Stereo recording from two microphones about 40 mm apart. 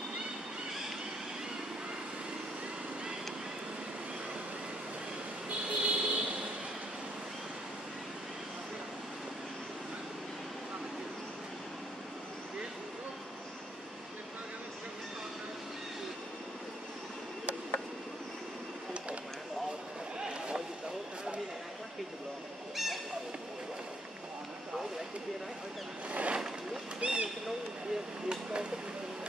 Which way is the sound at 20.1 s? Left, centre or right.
Right.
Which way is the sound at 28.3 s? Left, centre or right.
Right.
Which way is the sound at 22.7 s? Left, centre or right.
Centre.